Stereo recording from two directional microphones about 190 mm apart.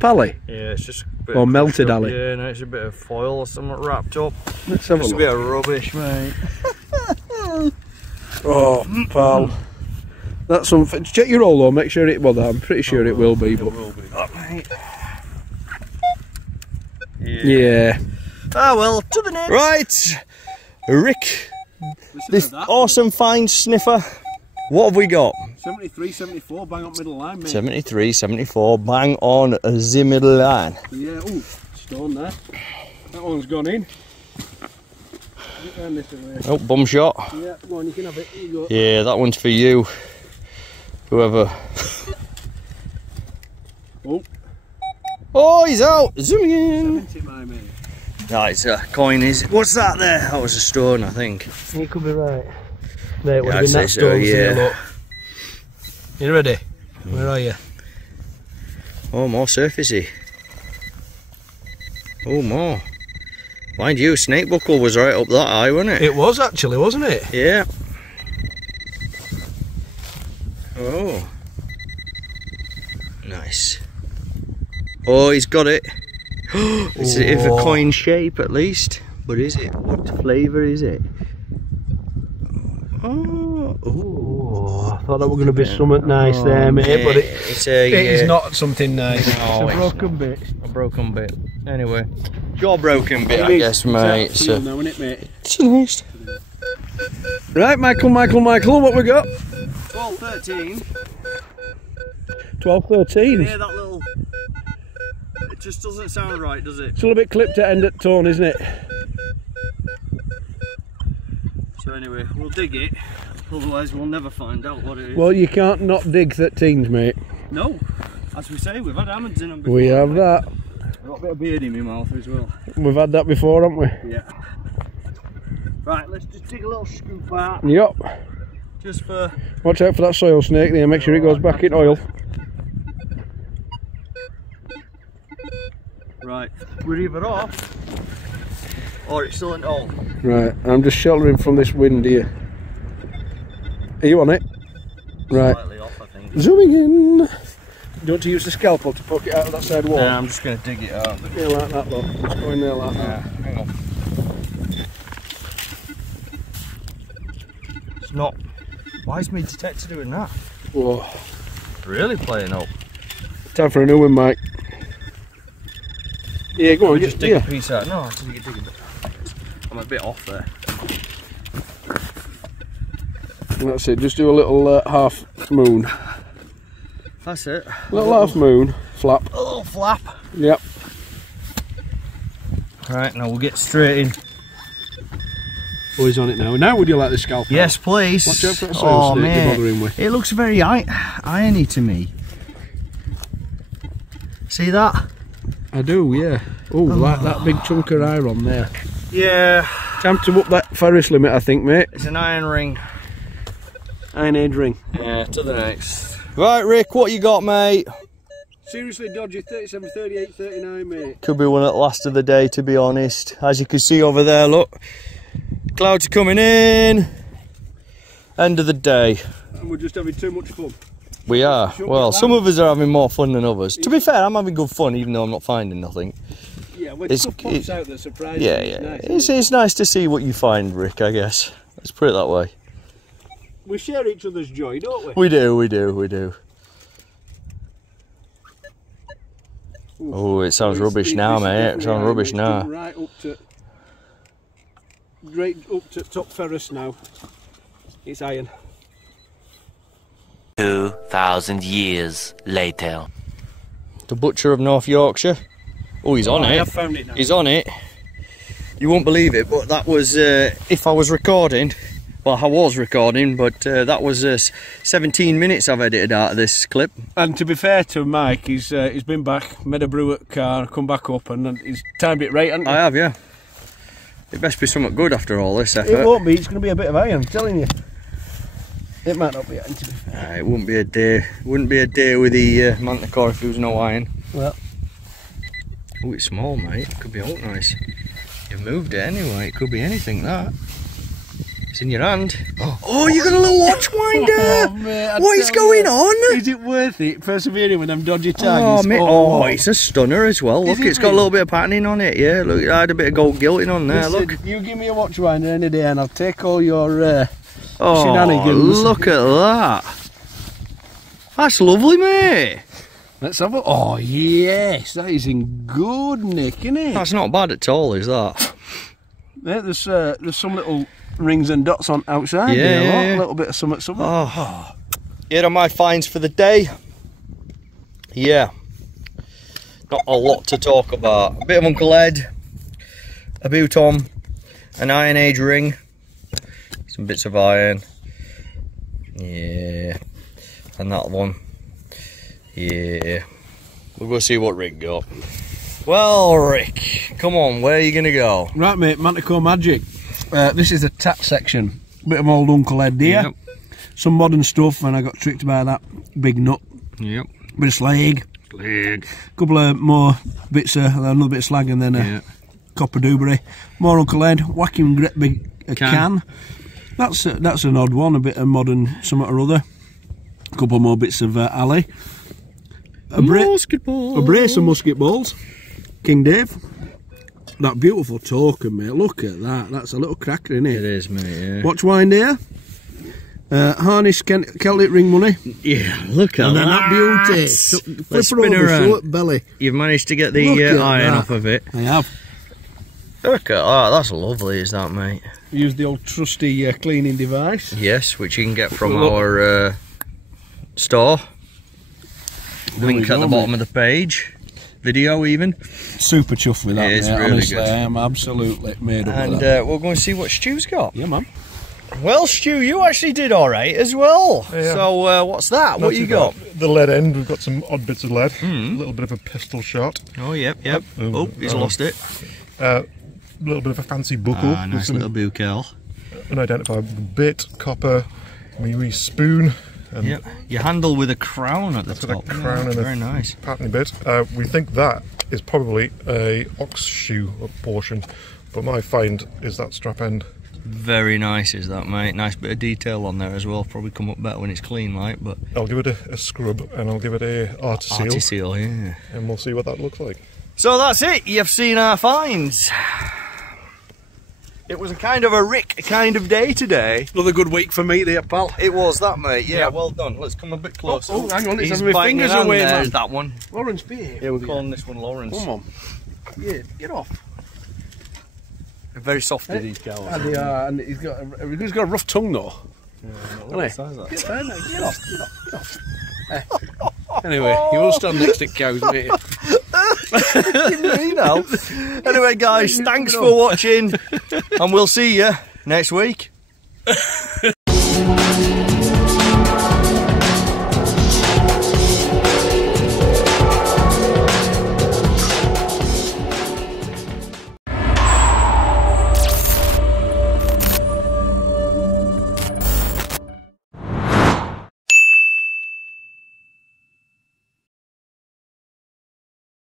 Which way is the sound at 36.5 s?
5° left (ahead or behind).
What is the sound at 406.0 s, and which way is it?
A man's voice, 25° right (ahead or behind).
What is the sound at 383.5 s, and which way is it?
Speech, 15° right (ahead or behind).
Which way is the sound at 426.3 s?
20° left (ahead or behind).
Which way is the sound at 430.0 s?
5° right (ahead or behind).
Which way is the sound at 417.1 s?
30° left (ahead or behind).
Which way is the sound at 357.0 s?
5° left (ahead or behind).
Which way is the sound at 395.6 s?
30° right (ahead or behind).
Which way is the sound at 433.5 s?
20° left (ahead or behind).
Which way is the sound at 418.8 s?
25° left (ahead or behind).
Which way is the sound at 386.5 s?
15° right (ahead or behind).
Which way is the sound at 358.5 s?
5° left (ahead or behind).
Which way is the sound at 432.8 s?
15° right (ahead or behind).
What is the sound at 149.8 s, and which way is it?
Speech, 25° left (ahead or behind).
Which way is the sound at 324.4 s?
Centre (ahead or behind).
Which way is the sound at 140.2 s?
10° left (ahead or behind).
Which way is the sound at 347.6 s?
10° left (ahead or behind).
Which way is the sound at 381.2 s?
15° right (ahead or behind).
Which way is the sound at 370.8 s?
15° right (ahead or behind).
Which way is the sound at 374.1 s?
20° right (ahead or behind).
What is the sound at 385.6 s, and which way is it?
Speech, 5° left (ahead or behind).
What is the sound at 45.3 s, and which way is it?
Speech, 5° left (ahead or behind).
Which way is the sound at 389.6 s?
10° left (ahead or behind).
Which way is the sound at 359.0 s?
15° right (ahead or behind).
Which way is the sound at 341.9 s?
10° left (ahead or behind).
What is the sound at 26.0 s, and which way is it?
Speech, 5° right (ahead or behind).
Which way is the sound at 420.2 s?
5° right (ahead or behind).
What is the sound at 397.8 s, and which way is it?
Speech, 10° left (ahead or behind).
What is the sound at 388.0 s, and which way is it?
Speech, 15° left (ahead or behind).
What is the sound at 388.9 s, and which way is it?
Speech, 20° right (ahead or behind).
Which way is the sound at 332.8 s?
10° left (ahead or behind).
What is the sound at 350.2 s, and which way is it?
Speech, 20° right (ahead or behind).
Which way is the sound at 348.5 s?
40° right (ahead or behind).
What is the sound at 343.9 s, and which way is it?
Speech, centre (ahead or behind).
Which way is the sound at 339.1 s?
10° left (ahead or behind).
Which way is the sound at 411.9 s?
5° right (ahead or behind).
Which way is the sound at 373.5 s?
10° left (ahead or behind).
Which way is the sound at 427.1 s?
25° left (ahead or behind).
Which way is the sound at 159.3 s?
20° left (ahead or behind).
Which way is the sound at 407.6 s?
25° right (ahead or behind).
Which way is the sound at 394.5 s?
10° left (ahead or behind).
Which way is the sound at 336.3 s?
5° left (ahead or behind).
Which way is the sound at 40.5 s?
5° left (ahead or behind).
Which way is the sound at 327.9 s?
5° left (ahead or behind).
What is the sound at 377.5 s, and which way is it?
Speech, 15° right (ahead or behind).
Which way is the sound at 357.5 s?
20° right (ahead or behind).